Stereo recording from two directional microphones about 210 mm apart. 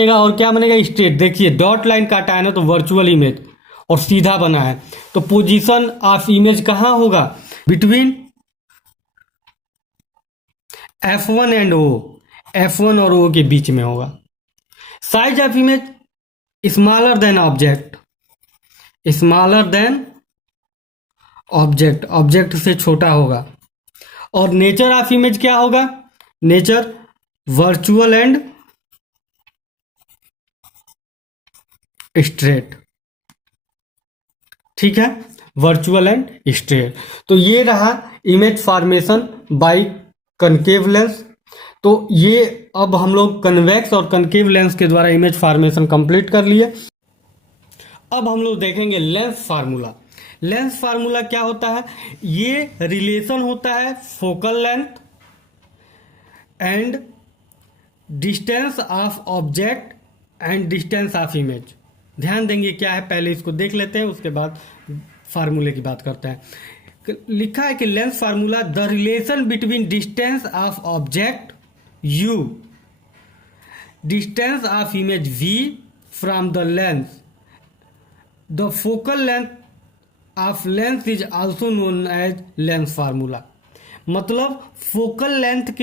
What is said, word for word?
और क्या बनेगा स्ट्रेट। देखिए डॉट लाइन काटा है ना तो वर्चुअल इमेज और सीधा बना है, तो पोजीशन ऑफ इमेज कहाँ होगा, between F one and O, F one और ओ के बीच में होगा। Size of image smaller than object, smaller than object, object से छोटा होगा। और नेचर ऑफ इमेज क्या होगा, नेचर वर्चुअल एंड स्ट्रेट, ठीक है, वर्चुअल एंड स्ट्रेट। तो ये रहा image formation by concave lens. तो ये अब हम लोग कन्वेक्स और कनकेव लेंस के द्वारा इमेज फॉर्मेशन कंप्लीट कर लिए। अब हम लोग देखेंगे लेंस फार्मूला। लेंस फार्मूला क्या होता है, ये रिलेशन होता है focal length and distance of object and distance of image. ध्यान देंगे क्या है, पहले इसको देख लेते हैं, उसके बाद फार्मूले की बात करते हैं। लिखा है कि lens formula the relation between distance of object u, distance of image v from the lens, the focal length of lens is also known as lens formula. मतलब फोकल लेंथ के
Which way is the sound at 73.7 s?
45° left (ahead or behind).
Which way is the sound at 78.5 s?
45° left (ahead or behind).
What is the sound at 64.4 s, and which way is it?
Speech, 35° left (ahead or behind).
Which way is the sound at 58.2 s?
40° left (ahead or behind).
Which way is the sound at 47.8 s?
35° left (ahead or behind).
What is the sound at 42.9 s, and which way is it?
Speech, 20° left (ahead or behind).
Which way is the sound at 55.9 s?
40° left (ahead or behind).